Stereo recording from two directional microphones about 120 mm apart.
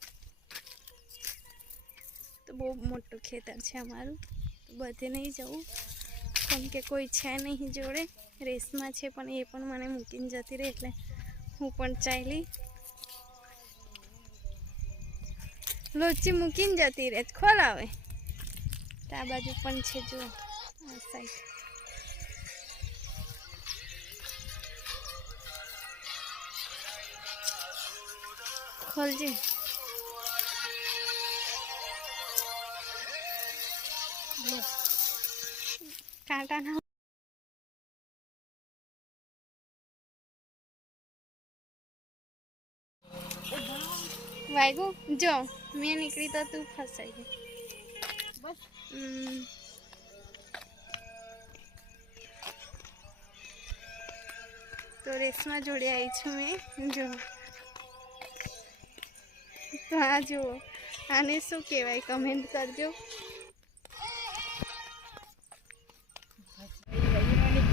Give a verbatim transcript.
તો બહુ મોટું ખેતર છે અમારું, તો બધે નહીં જવું કેમ કે કોઈ છે નહીં જોડે, રેસમાં છે પણ એ પણ મને મૂકીને જતી રહી એટલે હું પણ ચાલી. લોચી મૂકીને જતી રહે ખોલ આવે. તો આ બાજુ પણ છે જો આ સાઈડ. ખોલજે. કાંટા ના વાગ્યું જો મેં નીકળી તો તું ફસાઈ ગઈ. બસ તો રેસમાં જોડે આવી છું મેં. જો તો આ જુઓ આને શું કહેવાય કમેન્ટ કરજો.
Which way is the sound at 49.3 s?
35° left (ahead or behind).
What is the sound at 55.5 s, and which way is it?
Speech, 30° right (ahead or behind).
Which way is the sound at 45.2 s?
5° right (ahead or behind).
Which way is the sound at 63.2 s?
15° right (ahead or behind).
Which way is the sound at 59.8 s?
20° left (ahead or behind).